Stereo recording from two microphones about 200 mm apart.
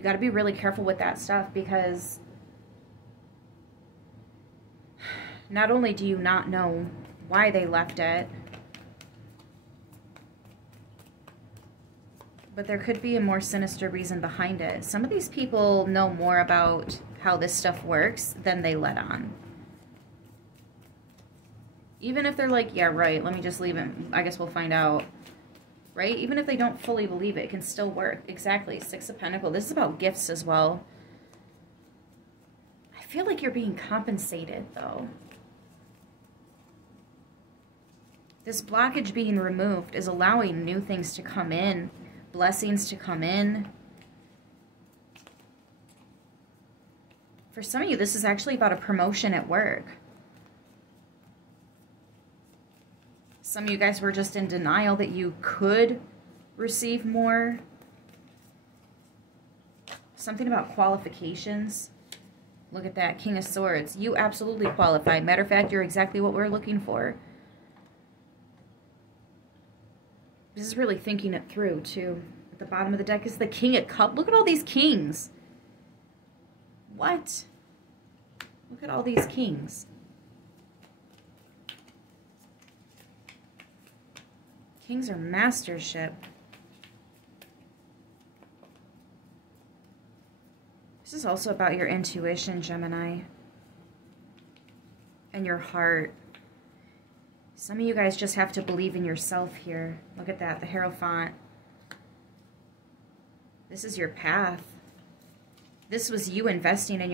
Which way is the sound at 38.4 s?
60° right (ahead or behind).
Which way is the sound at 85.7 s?
60° right (ahead or behind).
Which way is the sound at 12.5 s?
60° right (ahead or behind).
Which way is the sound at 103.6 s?
60° right (ahead or behind).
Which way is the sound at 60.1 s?
60° right (ahead or behind).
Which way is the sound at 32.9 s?
60° right (ahead or behind).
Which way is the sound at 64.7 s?
60° right (ahead or behind).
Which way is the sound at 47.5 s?
60° right (ahead or behind).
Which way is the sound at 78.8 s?
60° right (ahead or behind).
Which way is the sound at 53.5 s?
60° right (ahead or behind).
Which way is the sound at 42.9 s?
60° right (ahead or behind).